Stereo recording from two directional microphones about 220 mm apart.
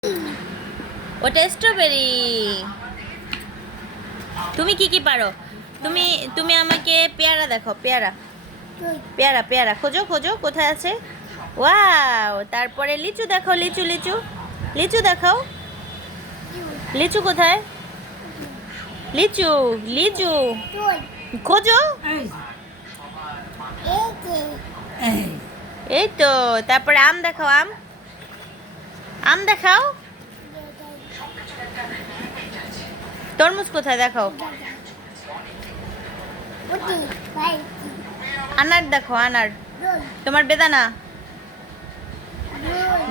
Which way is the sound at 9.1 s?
15° right (ahead or behind).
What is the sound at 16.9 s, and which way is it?
A woman's voice, 10° right (ahead or behind).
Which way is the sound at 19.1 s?
5° right (ahead or behind).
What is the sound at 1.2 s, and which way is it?
Speech, 20° right (ahead or behind).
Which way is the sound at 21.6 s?
10° right (ahead or behind).